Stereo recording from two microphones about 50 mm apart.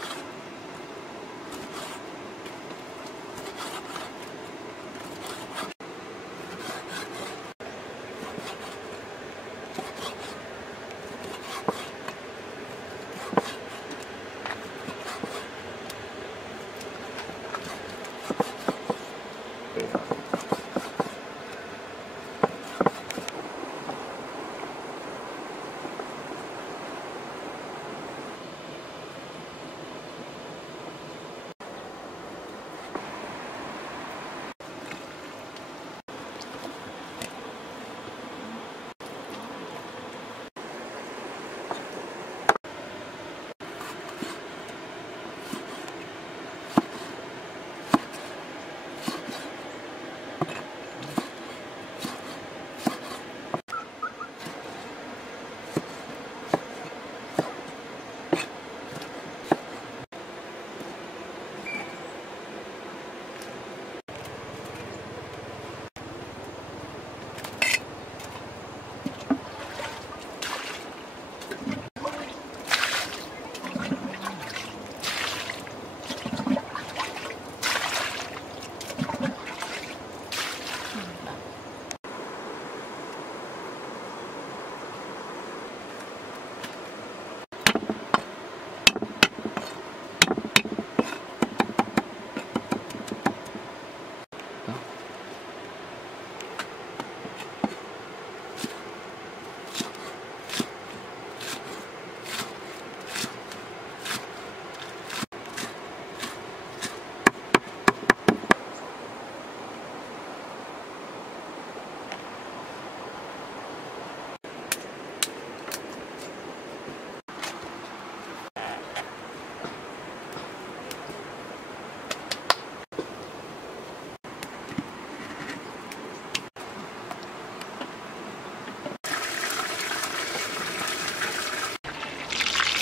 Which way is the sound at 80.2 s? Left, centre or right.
Centre.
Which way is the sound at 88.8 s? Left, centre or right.
Centre.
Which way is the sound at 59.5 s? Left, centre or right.
Centre.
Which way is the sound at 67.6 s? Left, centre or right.
Left.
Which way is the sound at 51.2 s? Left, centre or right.
Centre.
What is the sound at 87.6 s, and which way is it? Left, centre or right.
Chop, centre.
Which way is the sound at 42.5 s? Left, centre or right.
Left.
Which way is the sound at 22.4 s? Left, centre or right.
Centre.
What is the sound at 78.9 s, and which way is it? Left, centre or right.
Toilet flush, centre.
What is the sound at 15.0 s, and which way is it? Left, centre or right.
Train, centre.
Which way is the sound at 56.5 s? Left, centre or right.
Centre.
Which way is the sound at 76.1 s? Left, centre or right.
Centre.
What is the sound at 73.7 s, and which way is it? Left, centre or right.
Toilet flush, centre.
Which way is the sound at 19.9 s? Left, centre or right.
Centre.